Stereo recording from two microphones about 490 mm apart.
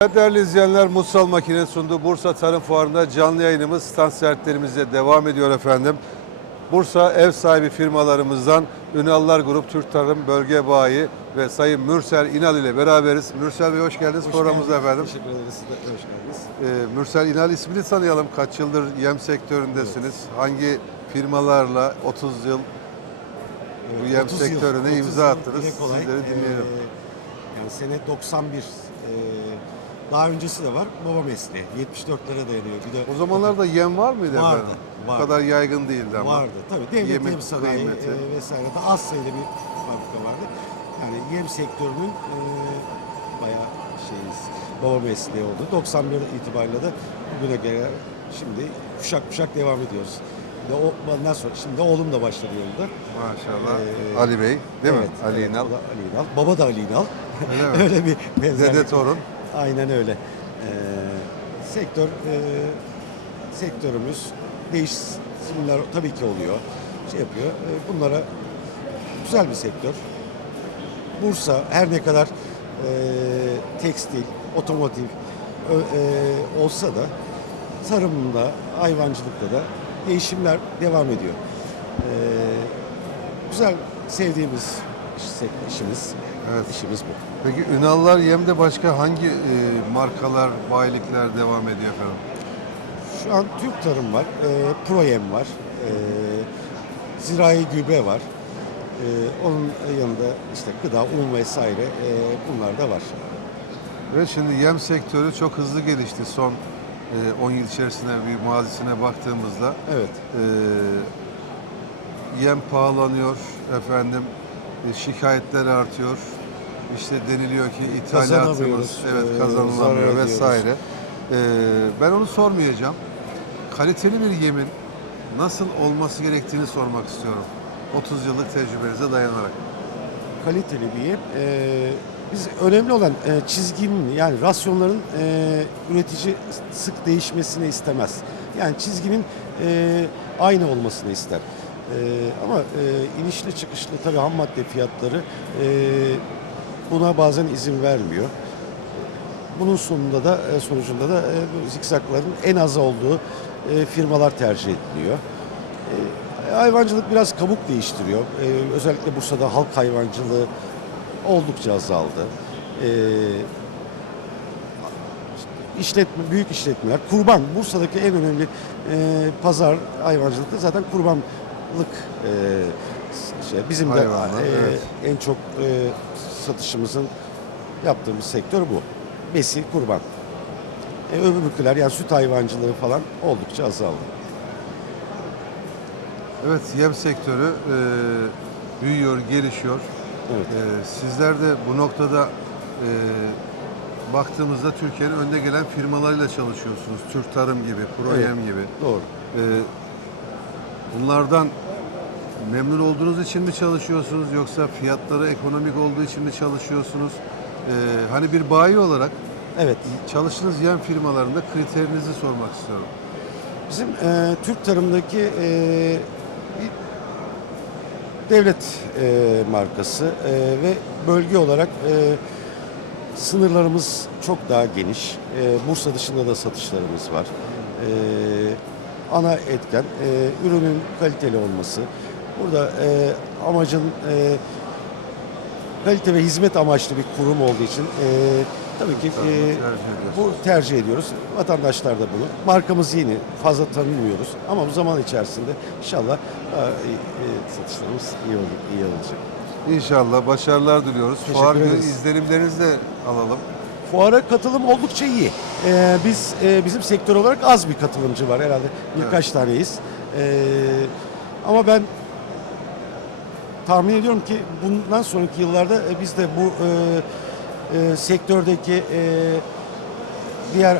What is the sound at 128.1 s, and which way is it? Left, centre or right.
A man's voice, right.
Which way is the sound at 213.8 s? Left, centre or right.
Left.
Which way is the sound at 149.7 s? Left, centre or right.
Left.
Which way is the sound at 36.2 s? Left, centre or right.
Left.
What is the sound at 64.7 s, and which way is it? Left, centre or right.
A man's voice, left.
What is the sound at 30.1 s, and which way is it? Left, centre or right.
Speech, left.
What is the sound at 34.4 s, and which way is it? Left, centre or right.
Speech, left.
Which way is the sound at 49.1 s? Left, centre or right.
Left.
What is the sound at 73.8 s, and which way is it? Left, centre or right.
A man's voice, left.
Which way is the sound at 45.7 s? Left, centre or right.
Left.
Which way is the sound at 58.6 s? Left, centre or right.
Right.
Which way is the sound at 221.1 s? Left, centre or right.
Left.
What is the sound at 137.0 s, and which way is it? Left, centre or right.
Speech, left.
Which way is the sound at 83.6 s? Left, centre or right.
Left.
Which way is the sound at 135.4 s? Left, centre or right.
Left.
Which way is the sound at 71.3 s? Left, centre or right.
Left.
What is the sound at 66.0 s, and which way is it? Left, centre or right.
Speech, left.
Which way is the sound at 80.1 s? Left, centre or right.
Left.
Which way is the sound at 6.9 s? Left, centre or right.
Right.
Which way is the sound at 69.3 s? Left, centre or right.
Left.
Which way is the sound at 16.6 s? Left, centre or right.
Right.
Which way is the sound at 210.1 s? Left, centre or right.
Right.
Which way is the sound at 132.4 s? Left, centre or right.
Left.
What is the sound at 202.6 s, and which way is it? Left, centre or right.
Speech, right.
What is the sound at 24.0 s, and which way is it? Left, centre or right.
A man's voice, right.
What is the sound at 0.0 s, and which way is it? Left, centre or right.
A man's voice, right.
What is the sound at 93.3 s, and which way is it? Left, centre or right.
Speech, left.